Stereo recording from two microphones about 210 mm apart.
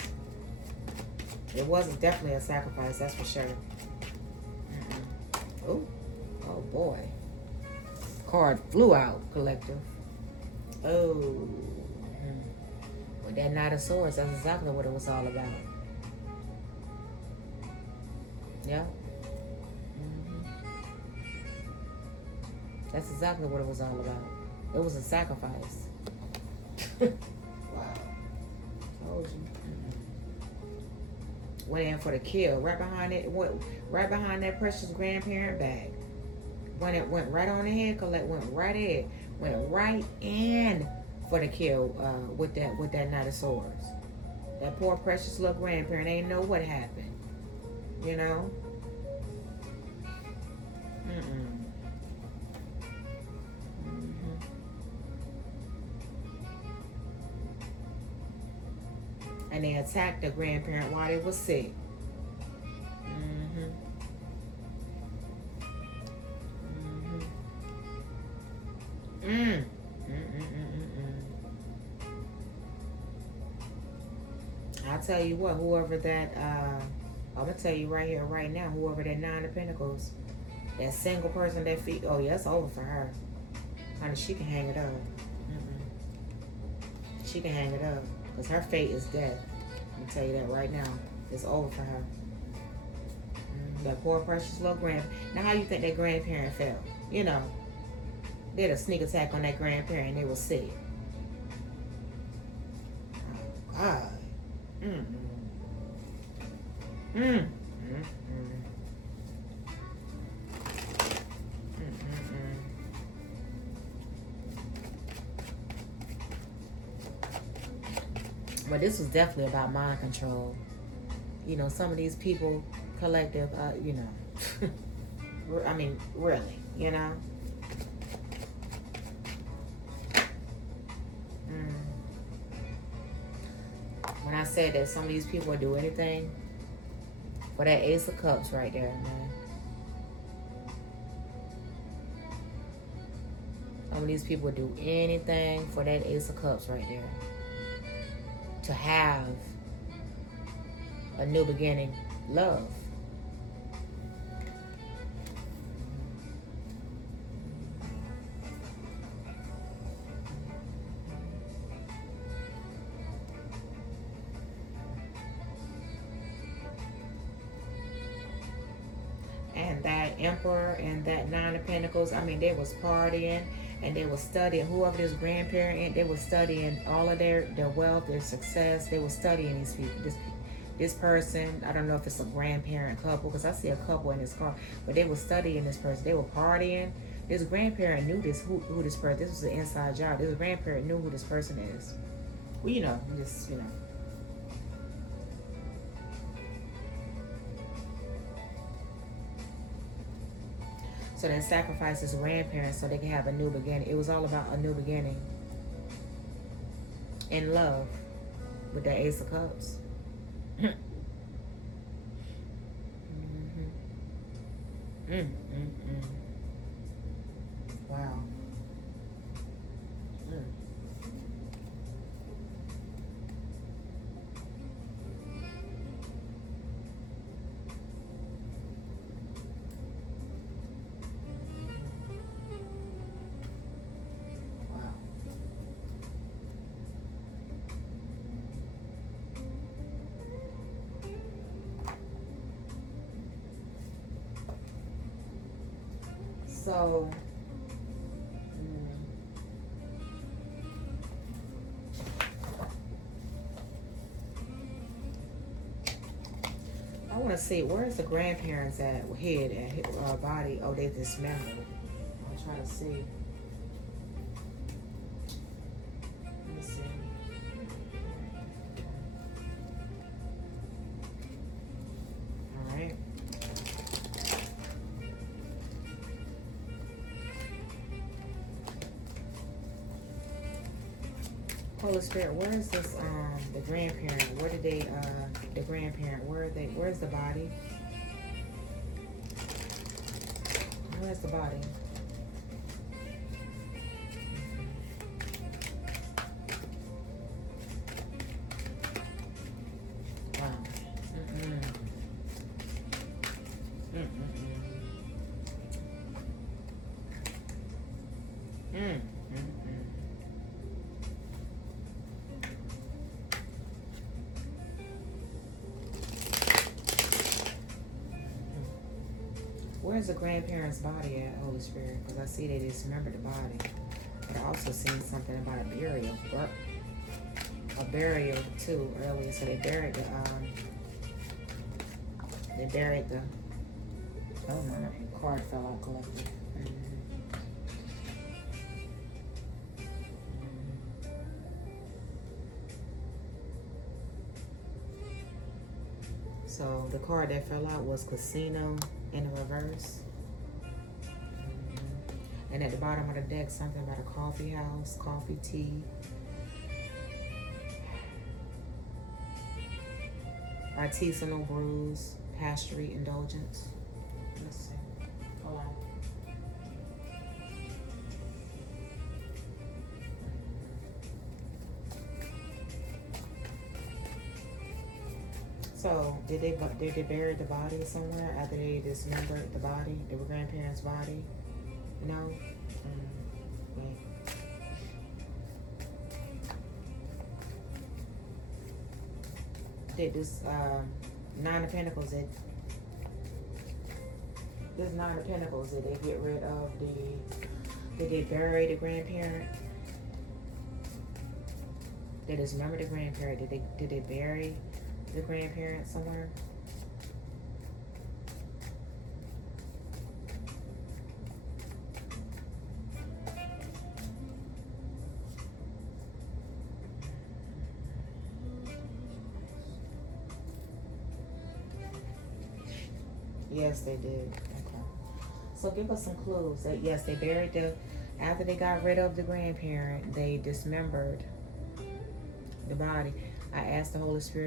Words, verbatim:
It wasn't definitely a sacrifice, that's for sure. Mm-mm. Oh, oh boy. Card flew out, collective. Oh. Mm. With that Knight of Swords, that's exactly what it was all about. Yeah. Mm-hmm. That's exactly what it was all about. It was a sacrifice. Wow. Told you. Mm-hmm. Went in for the kill. Right behind it, went right behind that precious grandparent bag. When it went right on the head, collect went right in. Went right in for the kill uh, with that with that Knight of Swords. That poor precious little grandparent ain't know what happened. You know? Mm-mm. Mm-hmm. And they attacked the grandparent while they was sick. Mm-hmm. Mm-hmm. Mm. Mm-mm-mm-mm-mm. I'll tell you what, whoever that, uh, I'm going to tell you right here, right now, whoever that Nine of Pentacles, that single person that feet, oh yeah, it's over for her. Honey, she can hang it up. Mm-mm. She can hang it up. Because her fate is death. I'm going to tell you that right now. It's over for her. Mm-hmm. That poor precious little grandparent. Now how you think that grandparent felt? You know, they had a sneak attack on that grandparent and they were sick. Oh, God. Mm-mm. Mm. Mm-mm. Mm-mm. But this was definitely about mind control. You know, some of these people, collective, uh, you know, I mean, really, you know. Mm. When I say that some of these people will do anything, for that Ace of Cups right there, man. Some of these people would do anything for that Ace of Cups right there. To have a new beginning, love. And that Emperor and that Nine of Pentacles, I mean, they was partying and they was studying, whoever this grandparent, they was studying all of their, their wealth, their success. They were studying these people, this, this person. I don't know if it's a grandparent couple, because I see a couple in this car, but they were studying this person. They were partying. This grandparent knew this, who, who this person, this was an inside job. This grandparent knew who this person is. Well, you know, just, you know. So then sacrifice his grandparents so they can have a new beginning. It was all about a new beginning. In love. With the Ace of Cups. mm-hmm. mm, mm, mm. Wow. There. So, mm, I want to see, where's the grandparents at, head and uh, body? Oh, they dismembered. I'm trying to see. Let me see. All right. Holy Spirit, where is this, um, the grandparent? Where did they, uh, the grandparent, where are they, where's the body? Where's the body? Wow. Mm-mm. Mm-mm-mm. Mm. Where's the grandparents' body at, Holy Spirit? Because I see they dismembered the body. But I also seen something about a burial. A burial, too, earlier. So they buried the, um, they buried the, oh my, card fell out collected. Mm-hmm. So the card that fell out was Casino in the reverse. Mm-hmm. And at the bottom of the deck, something about a coffee house, coffee, tea. Artisanal brews, pastry indulgence. Let's see. Hold on. So, did they did they bury the body somewhere after they dismembered the body, the grandparents' body? No? Mm, wait. Did this uh, Nine of Pentacles, did, this Nine of Pentacles, did they get rid of the, did they bury the grandparent? Did they dismember the grandparent? Did they, did they bury the grandparent somewhere? Yes, they did. Okay. So give us some clues that yes, they buried the, after they got rid of the grandparent, they dismembered the body. I asked the Holy Spirit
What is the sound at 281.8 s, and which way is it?
Speech, 40° right (ahead or behind).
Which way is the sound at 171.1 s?
40° right (ahead or behind).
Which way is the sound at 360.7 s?
35° right (ahead or behind).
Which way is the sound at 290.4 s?
40° right (ahead or behind).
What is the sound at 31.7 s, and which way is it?
Speech, 40° right (ahead or behind).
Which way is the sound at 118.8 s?
40° right (ahead or behind).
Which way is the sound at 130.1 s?
45° right (ahead or behind).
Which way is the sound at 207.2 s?
40° right (ahead or behind).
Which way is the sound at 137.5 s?
40° right (ahead or behind).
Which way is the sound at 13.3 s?
45° right (ahead or behind).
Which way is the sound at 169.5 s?
40° right (ahead or behind).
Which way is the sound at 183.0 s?
45° right (ahead or behind).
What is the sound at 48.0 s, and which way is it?
Speech, 40° right (ahead or behind).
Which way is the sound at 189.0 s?
45° right (ahead or behind).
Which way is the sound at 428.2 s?
40° right (ahead or behind).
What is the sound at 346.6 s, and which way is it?
Speech, 40° right (ahead or behind).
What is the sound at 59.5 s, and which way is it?
A woman's voice, 40° right (ahead or behind).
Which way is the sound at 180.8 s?
45° right (ahead or behind).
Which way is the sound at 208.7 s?
40° right (ahead or behind).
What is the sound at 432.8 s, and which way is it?
Speech, 45° right (ahead or behind).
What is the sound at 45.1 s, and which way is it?
A woman's voice, 40° right (ahead or behind).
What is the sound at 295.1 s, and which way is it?
Music, 40° right (ahead or behind).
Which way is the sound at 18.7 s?
45° right (ahead or behind).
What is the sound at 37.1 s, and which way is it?
A woman's voice, 45° right (ahead or behind).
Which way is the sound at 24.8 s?
45° right (ahead or behind).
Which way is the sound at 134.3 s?
40° right (ahead or behind).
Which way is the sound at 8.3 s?
40° right (ahead or behind).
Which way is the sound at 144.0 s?
45° right (ahead or behind).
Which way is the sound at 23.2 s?
45° right (ahead or behind).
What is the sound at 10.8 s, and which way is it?
Speech, 40° right (ahead or behind).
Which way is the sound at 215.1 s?
40° right (ahead or behind).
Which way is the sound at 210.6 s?
40° right (ahead or behind).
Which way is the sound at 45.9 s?
40° right (ahead or behind).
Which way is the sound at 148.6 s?
40° right (ahead or behind).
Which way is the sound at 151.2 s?
40° right (ahead or behind).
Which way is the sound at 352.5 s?
40° right (ahead or behind).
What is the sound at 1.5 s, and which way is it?
Speech, 40° right (ahead or behind).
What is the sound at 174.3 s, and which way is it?
A woman's voice, 40° right (ahead or behind).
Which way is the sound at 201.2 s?
40° right (ahead or behind).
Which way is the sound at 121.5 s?
45° right (ahead or behind).